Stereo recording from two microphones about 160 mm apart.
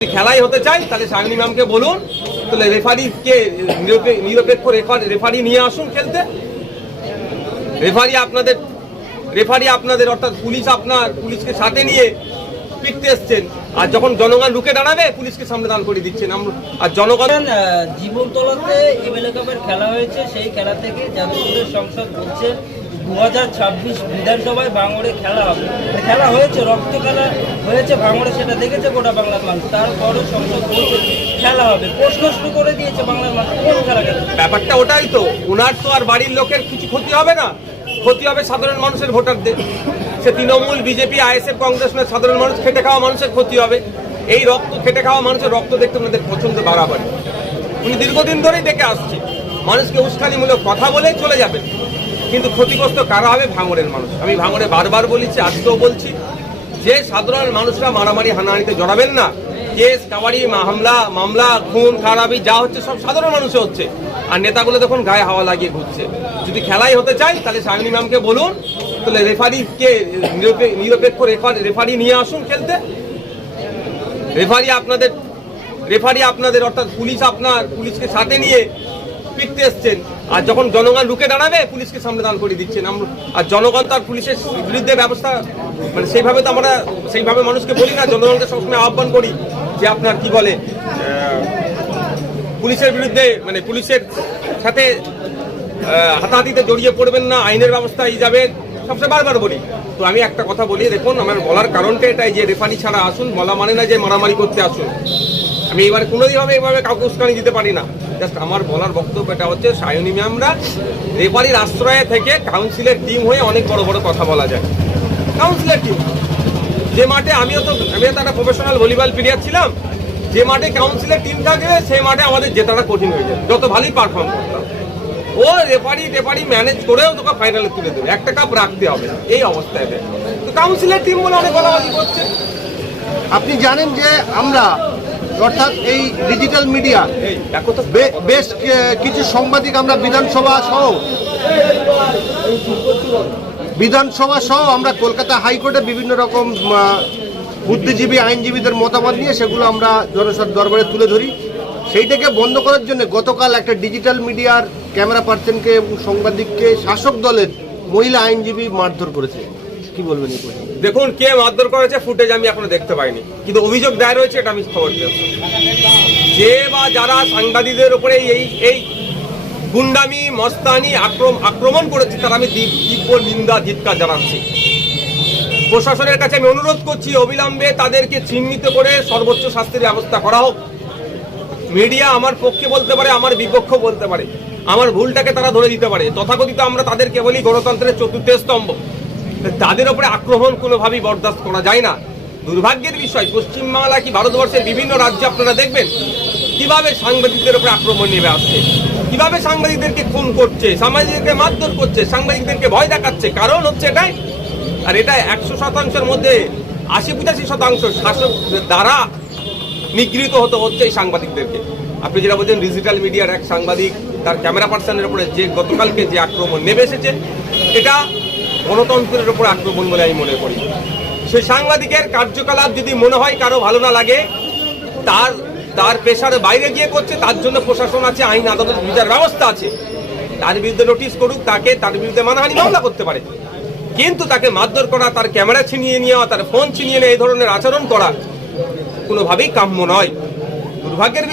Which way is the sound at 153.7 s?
20° left (ahead or behind).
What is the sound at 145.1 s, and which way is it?
A man's voice, 20° left (ahead or behind).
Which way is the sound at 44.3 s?
15° left (ahead or behind).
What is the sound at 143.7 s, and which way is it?
A man's voice, 20° left (ahead or behind).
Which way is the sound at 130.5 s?
20° left (ahead or behind).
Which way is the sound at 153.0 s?
20° left (ahead or behind).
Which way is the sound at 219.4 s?
15° left (ahead or behind).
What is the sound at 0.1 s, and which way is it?
A man's voice, 10° left (ahead or behind).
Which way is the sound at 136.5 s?
20° left (ahead or behind).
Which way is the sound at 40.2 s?
10° left (ahead or behind).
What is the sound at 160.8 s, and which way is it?
A man's voice, 15° left (ahead or behind).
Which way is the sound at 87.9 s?
15° left (ahead or behind).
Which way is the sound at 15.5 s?
20° left (ahead or behind).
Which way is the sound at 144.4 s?
Centre (ahead or behind).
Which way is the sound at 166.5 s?
15° left (ahead or behind).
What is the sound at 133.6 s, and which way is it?
A man's voice, 20° left (ahead or behind).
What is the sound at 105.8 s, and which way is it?
Speech, 15° left (ahead or behind).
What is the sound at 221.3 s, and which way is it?
Speech, 15° left (ahead or behind).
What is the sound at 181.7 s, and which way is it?
A man's voice, 15° left (ahead or behind).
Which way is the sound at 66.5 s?
10° left (ahead or behind).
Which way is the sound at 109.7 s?
15° left (ahead or behind).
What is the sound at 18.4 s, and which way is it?
Speech, 90° left.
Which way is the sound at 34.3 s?
15° left (ahead or behind).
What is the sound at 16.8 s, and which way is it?
A man's voice, 15° left (ahead or behind).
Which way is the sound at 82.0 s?
20° left (ahead or behind).